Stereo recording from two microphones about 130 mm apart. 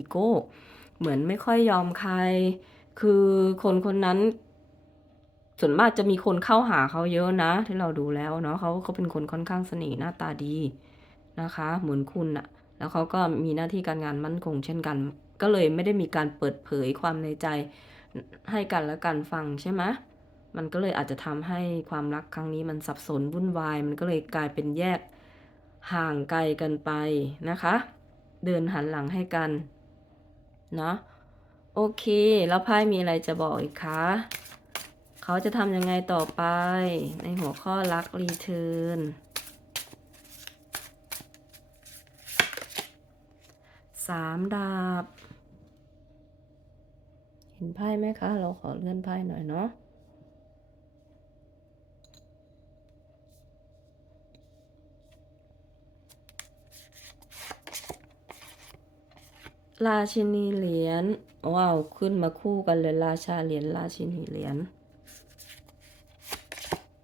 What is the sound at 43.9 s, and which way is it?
A woman's voice, 15° right (ahead or behind).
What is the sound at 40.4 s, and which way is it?
Shuffling cards, 15° right (ahead or behind).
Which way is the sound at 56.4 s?
15° right (ahead or behind).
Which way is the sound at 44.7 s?
20° right (ahead or behind).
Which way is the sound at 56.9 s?
15° right (ahead or behind).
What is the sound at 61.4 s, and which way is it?
Speech, 50° right (ahead or behind).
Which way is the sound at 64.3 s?
20° right (ahead or behind).